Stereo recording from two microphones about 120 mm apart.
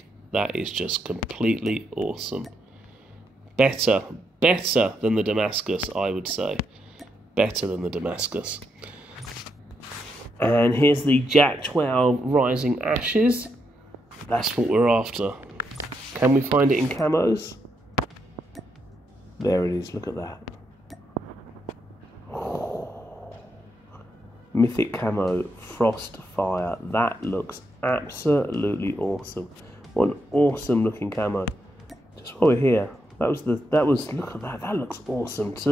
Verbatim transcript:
That is just completely awesome. Better, better than the Damascus, I would say. Better than the Damascus. And here's the Jack twelve Rising Ashes. That's what we're after. Can we find it in camos? There it is, look at that. Mythic Camo Frostfire. That looks absolutely awesome. What an awesome looking camo. Just while we're here, that was the that was look at that, that looks awesome too.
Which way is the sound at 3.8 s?
10° right (ahead or behind).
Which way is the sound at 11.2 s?
5° left (ahead or behind).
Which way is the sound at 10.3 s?
15° left (ahead or behind).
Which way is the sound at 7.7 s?
10° right (ahead or behind).